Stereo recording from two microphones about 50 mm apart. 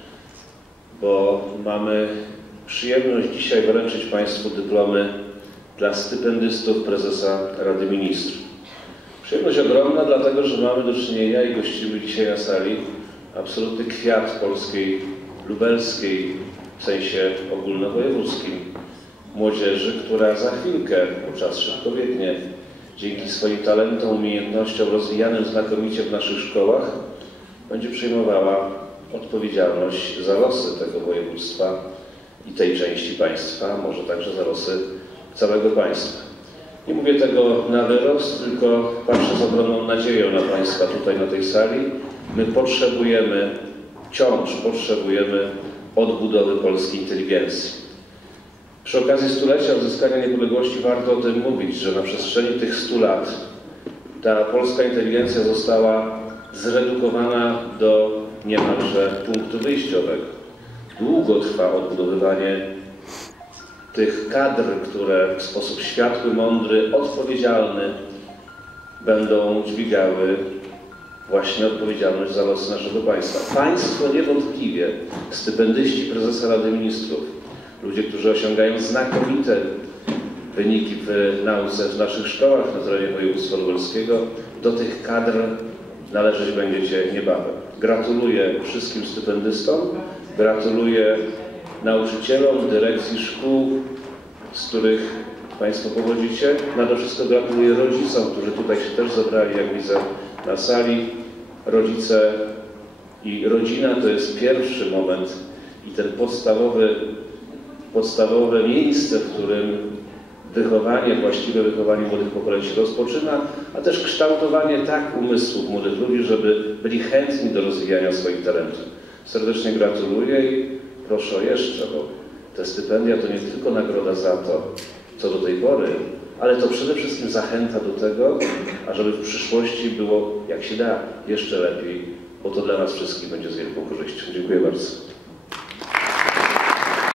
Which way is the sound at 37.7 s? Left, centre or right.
Centre.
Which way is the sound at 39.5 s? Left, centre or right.
Left.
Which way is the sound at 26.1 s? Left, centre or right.
Left.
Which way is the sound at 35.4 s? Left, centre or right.
Left.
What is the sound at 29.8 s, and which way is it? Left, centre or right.
A man's voice, left.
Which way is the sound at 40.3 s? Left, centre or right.
Centre.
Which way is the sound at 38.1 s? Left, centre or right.
Left.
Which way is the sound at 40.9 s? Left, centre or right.
Centre.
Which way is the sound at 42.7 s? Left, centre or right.
Centre.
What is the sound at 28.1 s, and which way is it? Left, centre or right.
A man's voice, left.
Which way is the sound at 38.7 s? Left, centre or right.
Centre.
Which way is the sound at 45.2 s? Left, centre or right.
Centre.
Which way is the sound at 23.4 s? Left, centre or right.
Left.